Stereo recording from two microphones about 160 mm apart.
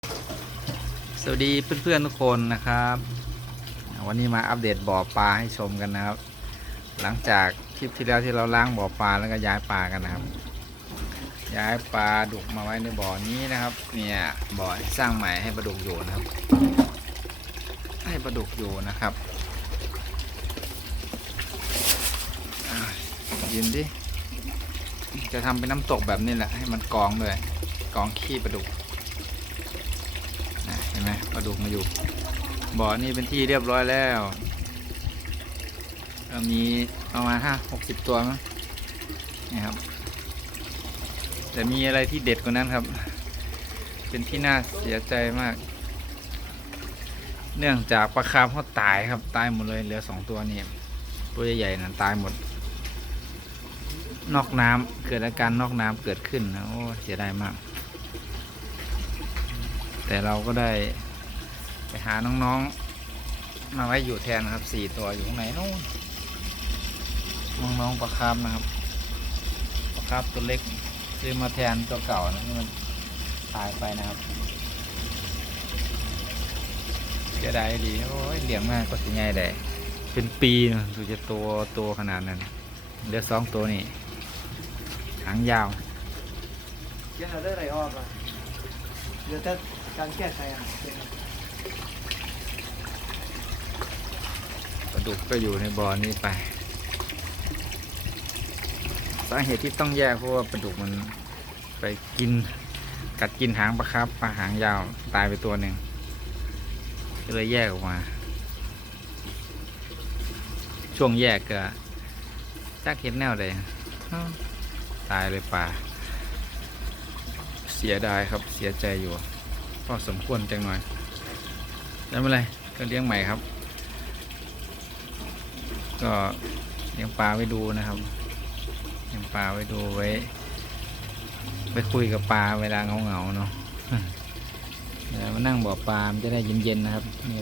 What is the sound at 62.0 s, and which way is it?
Speech, centre (ahead or behind).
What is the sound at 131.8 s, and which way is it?
Speech, 5° right (ahead or behind).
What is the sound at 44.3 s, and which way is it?
Speech, 5° right (ahead or behind).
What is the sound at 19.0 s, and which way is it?
Speech, centre (ahead or behind).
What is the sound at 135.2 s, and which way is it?
Speech, 30° right (ahead or behind).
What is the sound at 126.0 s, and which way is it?
Speech, 5° right (ahead or behind).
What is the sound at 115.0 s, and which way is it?
Speech, 5° right (ahead or behind).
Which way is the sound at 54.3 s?
10° right (ahead or behind).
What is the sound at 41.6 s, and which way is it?
Speech, 10° right (ahead or behind).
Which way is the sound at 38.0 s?
30° right (ahead or behind).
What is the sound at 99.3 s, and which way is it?
Speech, 15° right (ahead or behind).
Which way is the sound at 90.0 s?
15° left (ahead or behind).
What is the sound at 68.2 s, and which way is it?
Speech, 10° left (ahead or behind).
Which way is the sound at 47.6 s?
10° right (ahead or behind).